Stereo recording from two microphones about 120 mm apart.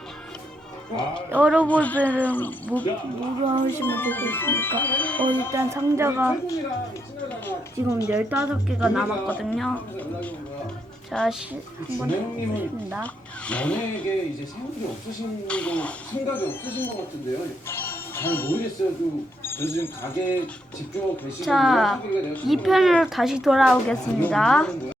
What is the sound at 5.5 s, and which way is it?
Speech, 25° right (ahead or behind).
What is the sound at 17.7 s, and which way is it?
Music, 20° left (ahead or behind).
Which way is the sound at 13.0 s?
10° left (ahead or behind).